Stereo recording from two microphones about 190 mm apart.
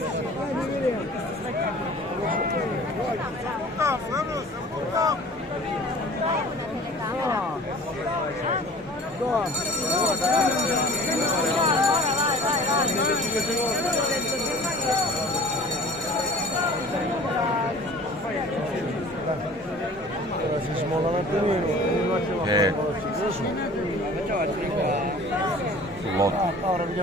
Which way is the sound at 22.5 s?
20° right (ahead or behind).